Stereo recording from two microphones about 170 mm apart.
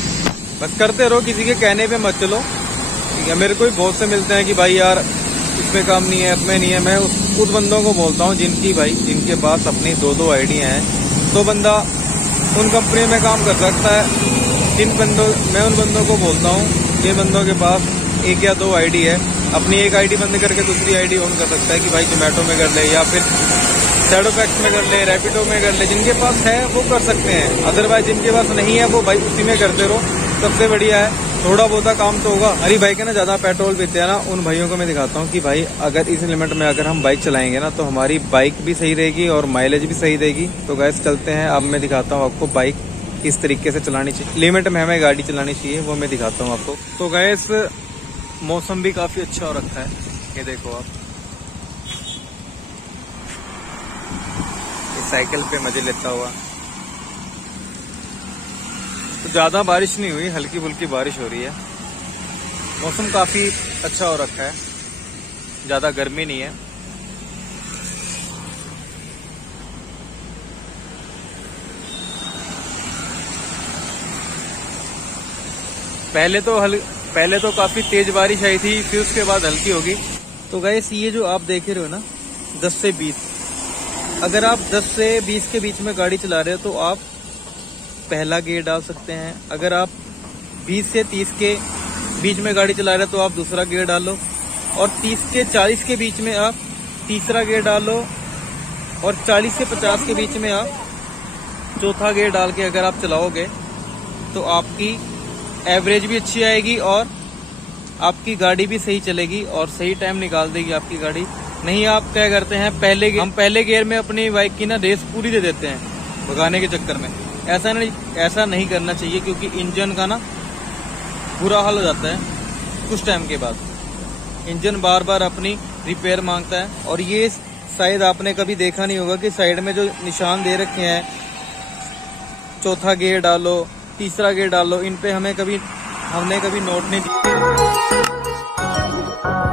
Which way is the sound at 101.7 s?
5° right (ahead or behind).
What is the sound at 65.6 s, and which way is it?
Speech, 5° right (ahead or behind).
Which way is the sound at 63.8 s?
25° right (ahead or behind).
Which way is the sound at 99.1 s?
10° right (ahead or behind).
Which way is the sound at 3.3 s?
Centre (ahead or behind).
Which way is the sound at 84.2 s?
10° right (ahead or behind).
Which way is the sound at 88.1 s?
Centre (ahead or behind).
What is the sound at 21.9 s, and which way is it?
Speech, centre (ahead or behind).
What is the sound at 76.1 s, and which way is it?
Speech, 5° right (ahead or behind).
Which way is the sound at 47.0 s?
10° right (ahead or behind).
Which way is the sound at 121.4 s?
Centre (ahead or behind).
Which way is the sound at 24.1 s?
Centre (ahead or behind).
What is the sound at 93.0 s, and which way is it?
Speech, 5° right (ahead or behind).